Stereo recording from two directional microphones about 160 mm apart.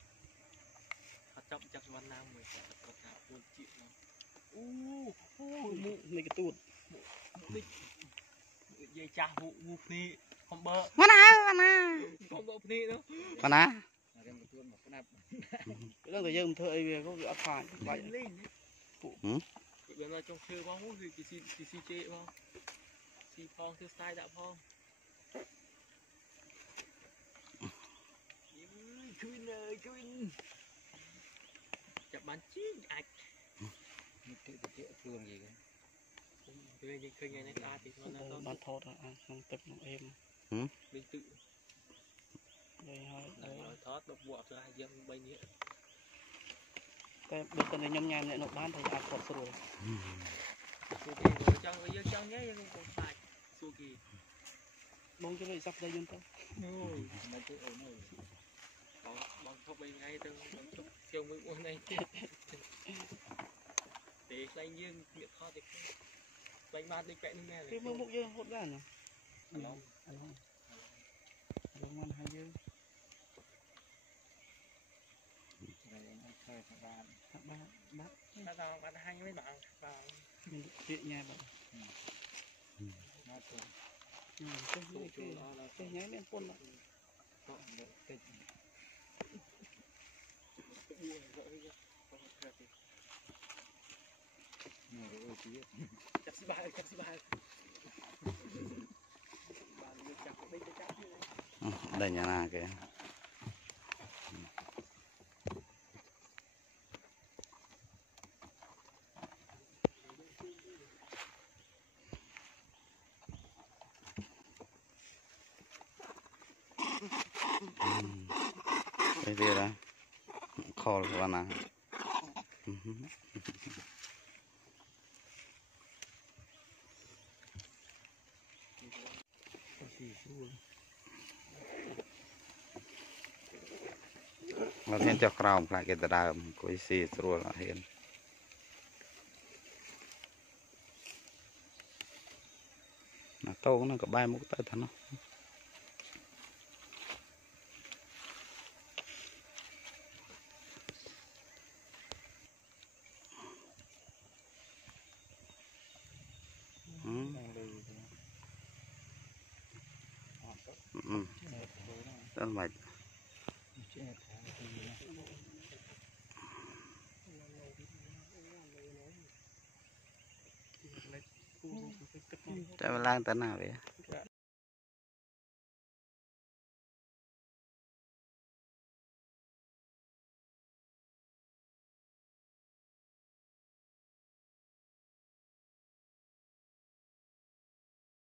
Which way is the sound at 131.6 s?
60° left (ahead or behind).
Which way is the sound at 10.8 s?
20° left (ahead or behind).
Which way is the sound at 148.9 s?
50° left (ahead or behind).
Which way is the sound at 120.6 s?
30° left (ahead or behind).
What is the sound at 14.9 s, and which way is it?
Speech, 70° left (ahead or behind).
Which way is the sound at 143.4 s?
35° left (ahead or behind).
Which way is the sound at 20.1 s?
35° left (ahead or behind).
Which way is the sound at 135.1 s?
25° left (ahead or behind).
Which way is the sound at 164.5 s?
45° left (ahead or behind).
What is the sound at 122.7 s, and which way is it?
Speech, 30° left (ahead or behind).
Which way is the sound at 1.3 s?
90° left.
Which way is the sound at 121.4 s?
10° left (ahead or behind).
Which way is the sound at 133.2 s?
50° right (ahead or behind).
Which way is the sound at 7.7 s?
45° left (ahead or behind).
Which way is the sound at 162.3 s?
15° left (ahead or behind).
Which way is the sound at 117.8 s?
15° left (ahead or behind).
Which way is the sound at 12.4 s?
90° left.